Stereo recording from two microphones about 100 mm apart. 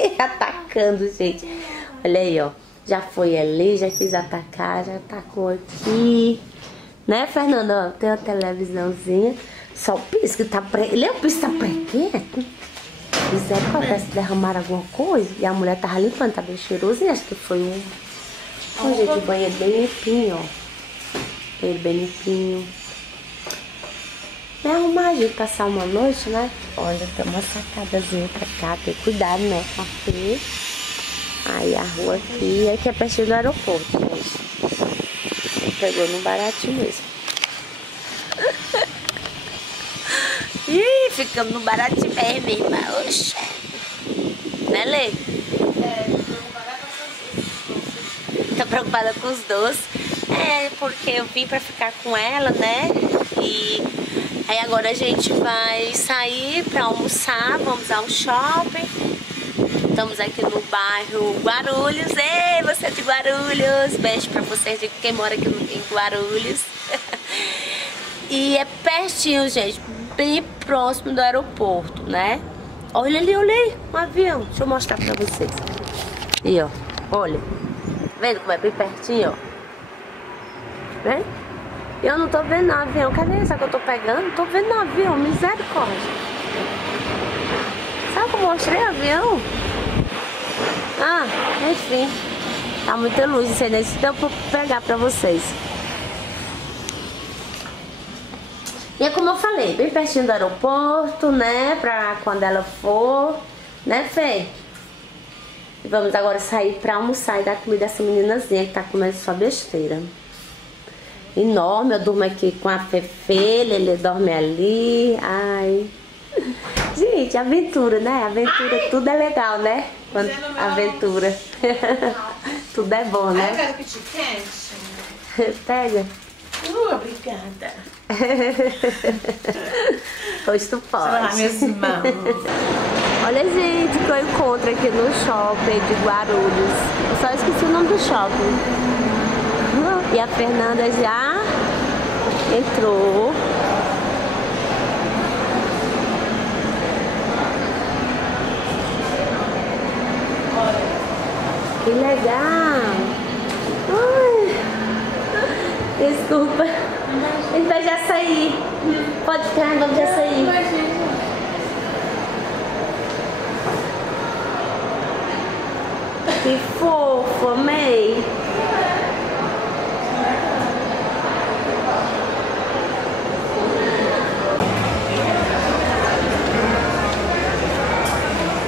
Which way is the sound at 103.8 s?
15° left (ahead or behind).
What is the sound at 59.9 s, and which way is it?
Speech, centre (ahead or behind).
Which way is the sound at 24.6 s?
25° left (ahead or behind).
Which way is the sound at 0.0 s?
10° left (ahead or behind).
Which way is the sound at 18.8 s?
45° left (ahead or behind).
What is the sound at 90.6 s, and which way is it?
Waves, centre (ahead or behind).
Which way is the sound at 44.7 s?
Centre (ahead or behind).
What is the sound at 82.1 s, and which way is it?
Speech, 10° left (ahead or behind).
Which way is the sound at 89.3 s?
15° left (ahead or behind).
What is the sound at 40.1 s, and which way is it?
Speech, centre (ahead or behind).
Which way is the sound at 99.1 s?
15° left (ahead or behind).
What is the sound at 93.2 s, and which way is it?
A woman's voice, 15° left (ahead or behind).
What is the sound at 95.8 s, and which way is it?
Vehicle, 15° left (ahead or behind).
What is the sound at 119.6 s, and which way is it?
A woman's voice, 10° left (ahead or behind).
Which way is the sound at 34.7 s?
25° right (ahead or behind).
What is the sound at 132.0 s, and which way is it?
Speech, 20° left (ahead or behind).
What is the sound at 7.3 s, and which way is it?
A woman's voice, 30° left (ahead or behind).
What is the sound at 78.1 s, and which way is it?
Speech, 10° left (ahead or behind).